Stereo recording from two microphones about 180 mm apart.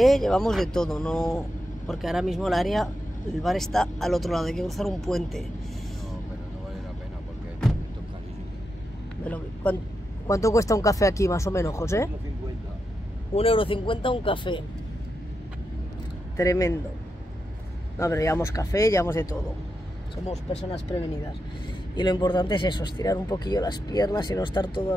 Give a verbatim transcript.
Llevamos de todo, no, porque ahora mismo el área, el bar está al otro lado, hay que cruzar un puente. No, pero no vale la pena porque esto es carísimo. Pero, ¿cuánto, ¿Cuánto cuesta un café aquí más o menos, José? un euro cincuenta un café. Tremendo. No, pero llevamos café, llevamos de todo. Somos personas prevenidas. Y lo importante es eso, estirar un poquillo las piernas y no estar todo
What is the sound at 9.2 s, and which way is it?
Speech, 5° left (ahead or behind).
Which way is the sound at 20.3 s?
35° left (ahead or behind).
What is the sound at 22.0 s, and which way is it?
Speech, 25° left (ahead or behind).